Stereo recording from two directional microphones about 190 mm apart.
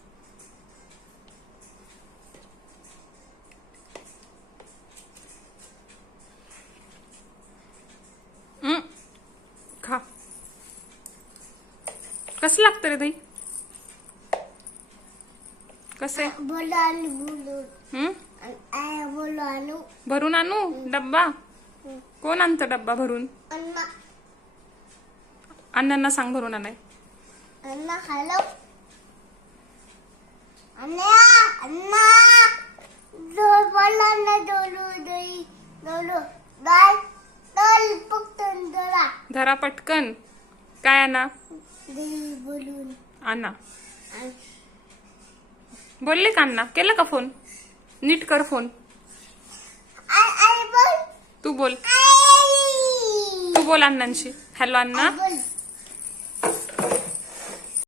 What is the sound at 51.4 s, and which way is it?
A woman's voice, centre (ahead or behind).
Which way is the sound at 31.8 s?
15° right (ahead or behind).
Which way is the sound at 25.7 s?
Centre (ahead or behind).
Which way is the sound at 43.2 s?
5° right (ahead or behind).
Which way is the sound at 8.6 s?
Centre (ahead or behind).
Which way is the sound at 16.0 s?
Centre (ahead or behind).